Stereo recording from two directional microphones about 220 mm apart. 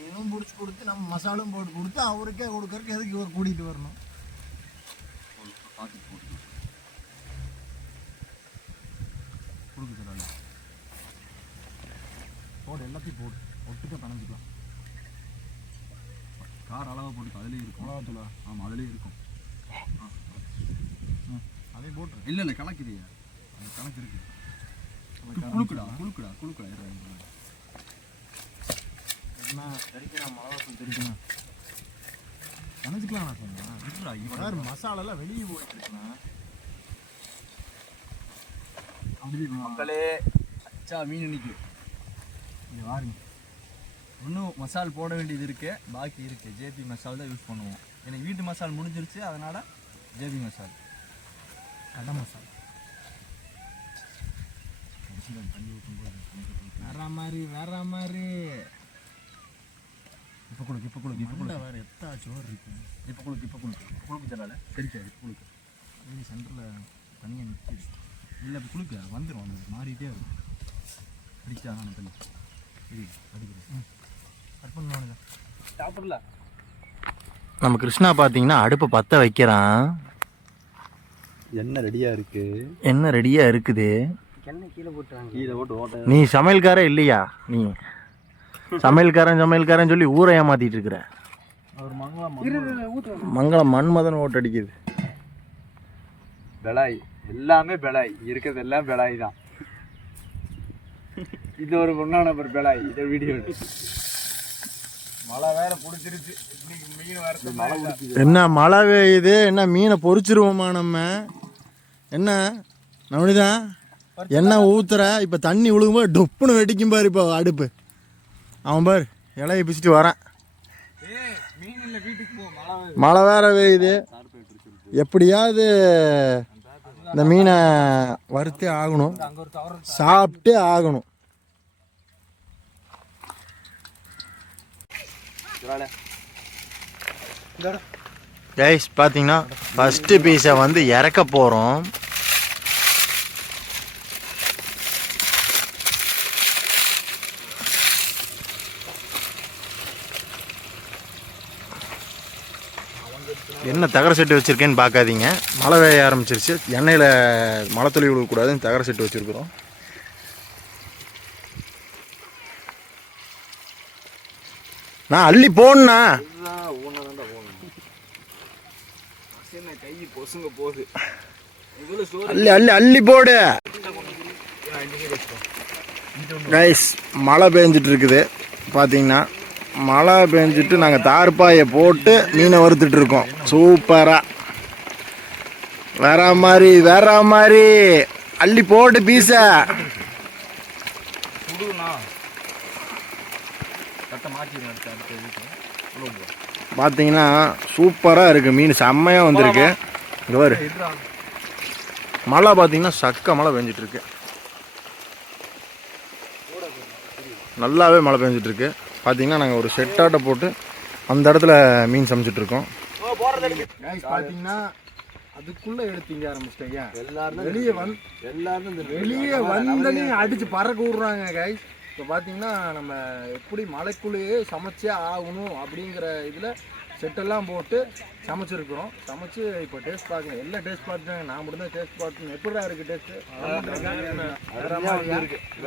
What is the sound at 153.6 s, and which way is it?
Speech, 5° right (ahead or behind).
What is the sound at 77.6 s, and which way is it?
Speech, 5° left (ahead or behind).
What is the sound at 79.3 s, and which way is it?
Speech, 5° left (ahead or behind).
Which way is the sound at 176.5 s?
10° right (ahead or behind).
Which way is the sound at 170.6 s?
10° right (ahead or behind).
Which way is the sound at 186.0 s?
5° right (ahead or behind).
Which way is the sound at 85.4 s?
5° left (ahead or behind).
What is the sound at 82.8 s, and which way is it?
Speech, 5° left (ahead or behind).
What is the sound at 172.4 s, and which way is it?
A man's voice, 10° right (ahead or behind).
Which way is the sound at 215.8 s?
15° right (ahead or behind).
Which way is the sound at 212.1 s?
10° right (ahead or behind).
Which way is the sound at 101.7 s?
30° right (ahead or behind).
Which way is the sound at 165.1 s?
10° right (ahead or behind).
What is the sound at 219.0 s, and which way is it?
Speech, 15° right (ahead or behind).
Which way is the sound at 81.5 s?
30° right (ahead or behind).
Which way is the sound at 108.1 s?
5° left (ahead or behind).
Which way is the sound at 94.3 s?
5° left (ahead or behind).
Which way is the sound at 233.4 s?
5° right (ahead or behind).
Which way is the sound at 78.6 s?
30° right (ahead or behind).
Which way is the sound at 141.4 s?
Centre (ahead or behind).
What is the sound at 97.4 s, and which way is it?
Speech, 5° left (ahead or behind).